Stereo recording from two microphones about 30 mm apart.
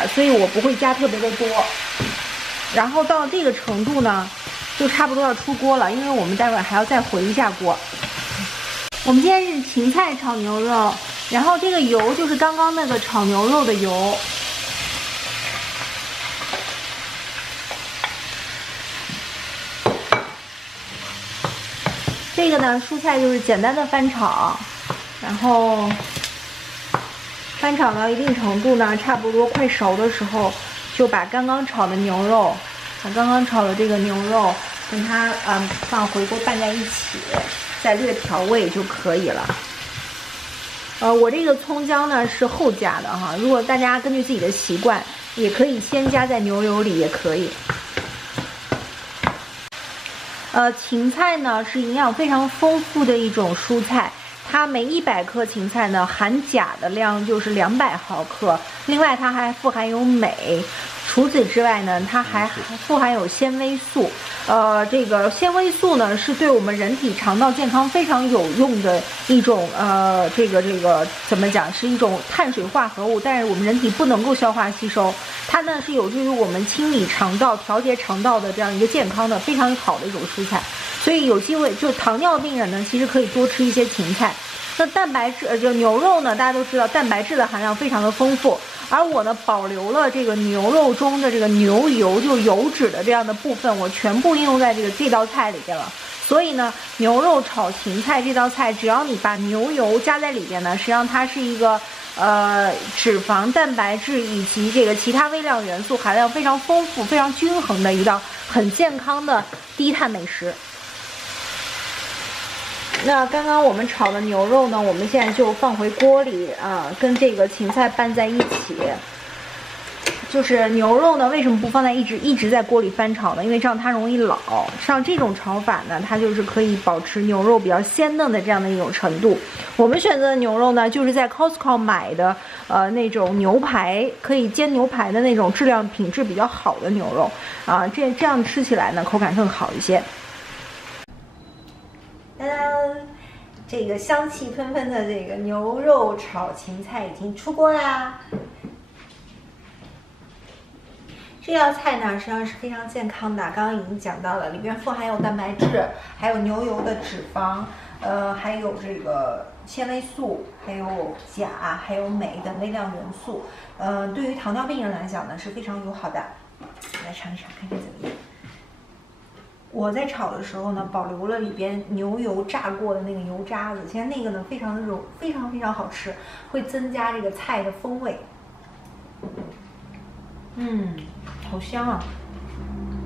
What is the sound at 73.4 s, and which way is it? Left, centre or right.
Frying, centre.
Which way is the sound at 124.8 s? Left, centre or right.
Right.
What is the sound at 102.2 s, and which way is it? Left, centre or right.
Stir, centre.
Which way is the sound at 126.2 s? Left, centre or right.
Centre.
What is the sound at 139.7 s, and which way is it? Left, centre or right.
Speech, right.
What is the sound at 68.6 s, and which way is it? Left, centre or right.
Frying, centre.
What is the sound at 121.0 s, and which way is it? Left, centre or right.
A woman's voice, right.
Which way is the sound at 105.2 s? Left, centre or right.
Right.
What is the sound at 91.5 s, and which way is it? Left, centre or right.
Speech, centre.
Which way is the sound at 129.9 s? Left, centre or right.
Right.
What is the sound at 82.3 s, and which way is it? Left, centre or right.
Stir, right.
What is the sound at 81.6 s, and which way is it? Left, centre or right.
Frying, centre.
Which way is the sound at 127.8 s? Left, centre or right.
Right.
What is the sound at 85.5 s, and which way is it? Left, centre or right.
Frying, centre.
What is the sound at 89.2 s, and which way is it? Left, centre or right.
Speech, right.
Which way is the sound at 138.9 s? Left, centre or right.
Centre.